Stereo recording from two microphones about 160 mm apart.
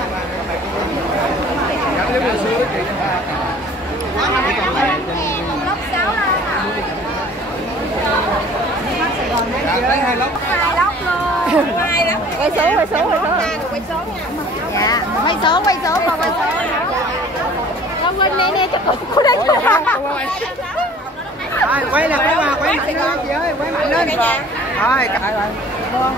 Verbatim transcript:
Lốc sáu ra hả? Lấy hai lốc. Hai lốc luôn. Hai lốc. Quay số, quay số, quay số. Quay số nha. Dạ, quay số, quay số, con quay số. Con quên nè nè cho cô đây. Rồi, quay là quay vào, quay mạnh lên chị ơi, quay mạnh lên. Rồi, cài rồi.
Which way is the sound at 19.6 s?
10° left (ahead or behind).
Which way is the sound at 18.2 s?
30° left (ahead or behind).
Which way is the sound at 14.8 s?
25° left (ahead or behind).